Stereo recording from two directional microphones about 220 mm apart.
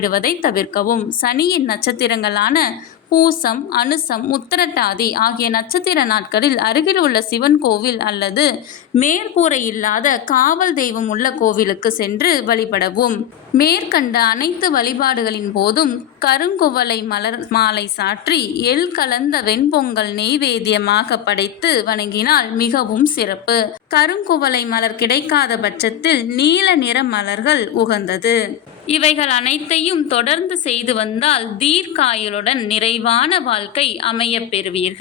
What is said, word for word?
விடுவதை தவிர்க்கவும். சனியின் நட்சத்திரங்களான பூசம், அனுசம், உத்திரட்டாதி ஆகிய நட்சத்திர நாட்களில் அருகில் உள்ள சிவன் கோவில் அல்லது மேற்கூரை இல்லாத காவல் தெய்வம் உள்ள கோவிலுக்கு சென்று வழிபடவும். மேற்கண்ட அனைத்து வழிபாடுகளின் போதும் கருங்குவளை மலர் மாலை சாற்றி எள் கலந்த வெண்பொங்கல் நெய்வேத்தியமாக படைத்து வணங்கினால் மிகவும் சிறப்பு. கருங்குவளை மலர் கிடைக்காத பட்சத்தில் நீல நிற மலர்கள் உகந்தது. இவைகள் அனைத்தையும் தொடர்ந்து செய்து வந்தால் தீர்க்காயுளுடன் நிறைவான வாழ்க்கை அமையப் பெறுவீர்கள்.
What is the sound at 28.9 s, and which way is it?
A woman's voice, 30° left (ahead or behind).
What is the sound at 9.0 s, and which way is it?
A woman's voice, 35° left (ahead or behind).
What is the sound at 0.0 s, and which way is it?
Speech, 40° left (ahead or behind).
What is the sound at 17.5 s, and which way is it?
A woman's voice, 45° left (ahead or behind).